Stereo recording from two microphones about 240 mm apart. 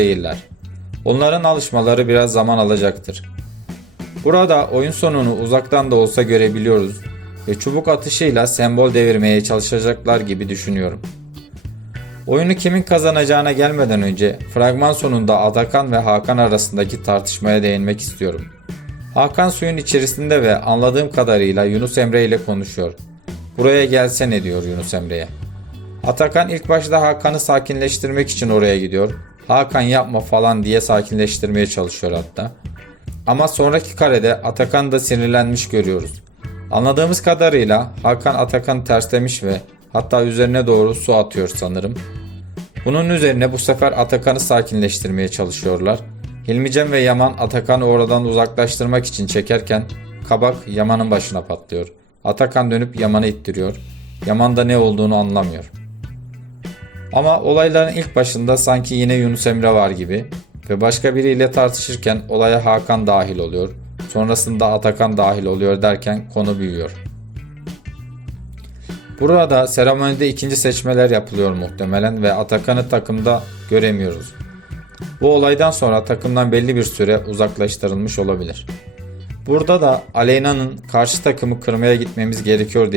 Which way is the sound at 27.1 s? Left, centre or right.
Right.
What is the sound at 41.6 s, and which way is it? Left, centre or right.
A man's voice, right.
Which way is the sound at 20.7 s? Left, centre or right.
Right.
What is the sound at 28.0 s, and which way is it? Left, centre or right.
Speech, right.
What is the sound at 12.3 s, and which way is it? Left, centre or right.
Speech, right.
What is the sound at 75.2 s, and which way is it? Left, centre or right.
Speech, right.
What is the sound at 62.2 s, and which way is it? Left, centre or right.
Speech, right.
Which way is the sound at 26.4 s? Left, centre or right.
Right.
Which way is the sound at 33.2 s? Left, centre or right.
Right.